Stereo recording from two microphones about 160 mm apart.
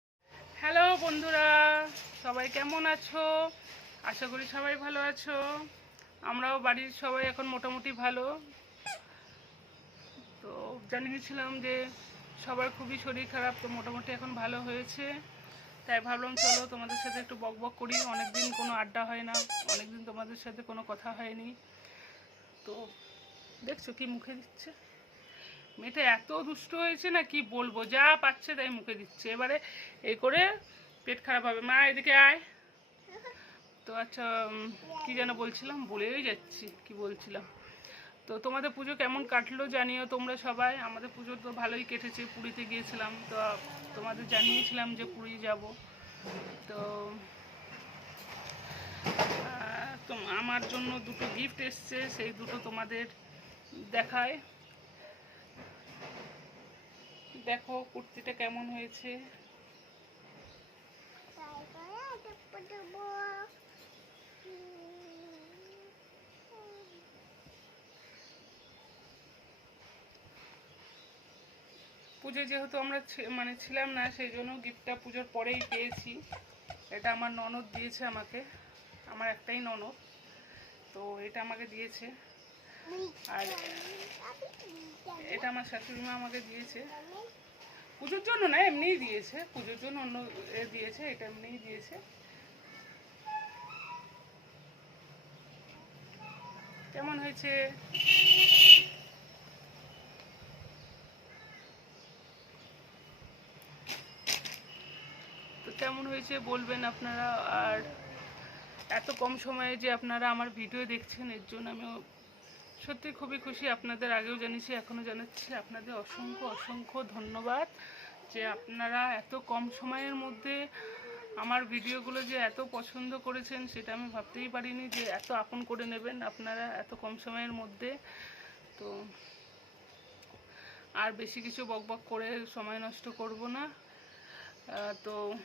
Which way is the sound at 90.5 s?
15° right (ahead or behind).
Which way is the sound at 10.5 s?
5° right (ahead or behind).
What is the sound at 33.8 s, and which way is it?
Speech, 10° right (ahead or behind).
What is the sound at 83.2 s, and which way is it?
Speech, 35° left (ahead or behind).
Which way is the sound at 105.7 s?
10° right (ahead or behind).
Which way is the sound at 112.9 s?
5° right (ahead or behind).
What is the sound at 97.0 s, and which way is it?
Speech, 15° right (ahead or behind).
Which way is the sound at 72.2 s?
15° right (ahead or behind).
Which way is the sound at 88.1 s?
15° right (ahead or behind).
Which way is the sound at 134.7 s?
10° right (ahead or behind).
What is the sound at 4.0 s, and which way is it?
A man's voice, 5° right (ahead or behind).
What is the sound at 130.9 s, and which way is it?
A man's voice, 10° right (ahead or behind).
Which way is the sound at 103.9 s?
45° left (ahead or behind).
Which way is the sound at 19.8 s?
5° right (ahead or behind).